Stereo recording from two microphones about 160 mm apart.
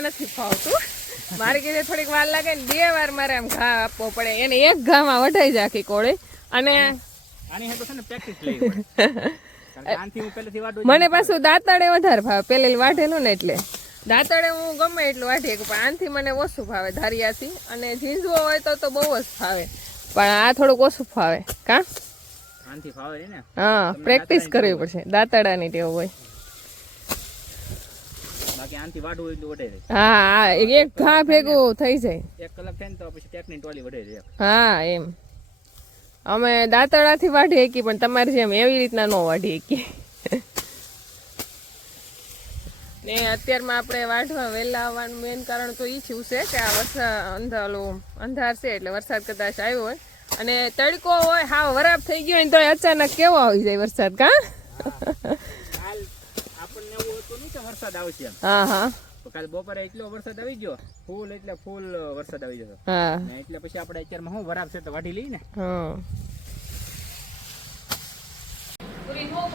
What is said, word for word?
નથી ફાવતું. મારે કીધે થોડીક વાર લાગે ને બે વાર મારે આમ ઘા આપવો પડે. એને એક ઘામાં વઢાઈ જાય આખી કોળી. અને મને પાછું દાંતડે વધારે ભાવે. પેલે વાઢેલું ને એટલે દાંતડે હું ગમે એટલું વાઢી શકું, પણ આનથી મને ઓછું ભાવે ધારિયાથી. અને ઝીંઝવો હોય તો તો બહુ જ ફાવે, પણ આ થોડુંક ઓછું ફાવે. કા હા, પ્રેક્ટિસ કરવી પડશે. દાંતડાની ટેવ હોય. હા, એક ઘા ભેગું થઈ જાય. એક કલાક થાય ને તો પછી ટેકની ટોલી વઢે જાય. હા, એમ અમે દાંતડાથી વાઢી શકીએ, પણ તમારે જેમ એવી રીતના ન વાઢી શકીએ. ને અત્યારમાં આપણે વાઢવા વહેલા આવવાનું મેન કારણ તો એ થયું છે કે આ વરસાદ અંધારું અંધાર છે એટલે વરસાદ કદાચ આવ્યો હોય અને તડકો હોય, હા વરાપ થઈ ગયો હોય તો અચાનક કેવો આવી જાય વરસાદ. કા વરસાદ આવશે. હા હા, કાલ બપોરે એટલો વરસાદ આવી ગયો, ફૂલ એટલે ફૂલ વરસાદ આવી જતો. હા, એટલે પછી આપણે અત્યારમાં હું વરાપ છે તો વાઢી લઈએ ને. હા.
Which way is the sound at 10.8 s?
10° right (ahead or behind).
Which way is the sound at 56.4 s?
25° left (ahead or behind).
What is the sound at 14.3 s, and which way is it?
Speech, 20° left (ahead or behind).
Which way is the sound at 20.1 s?
Centre (ahead or behind).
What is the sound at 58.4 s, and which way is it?
Speech, 20° right (ahead or behind).